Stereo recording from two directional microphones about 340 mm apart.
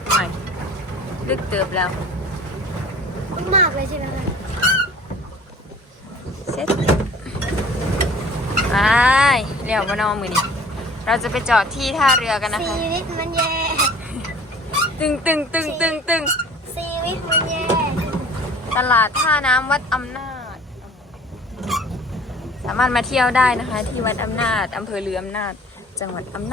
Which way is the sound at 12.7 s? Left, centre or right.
Right.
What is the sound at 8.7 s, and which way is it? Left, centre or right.
Speech, centre.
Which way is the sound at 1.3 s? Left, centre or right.
Centre.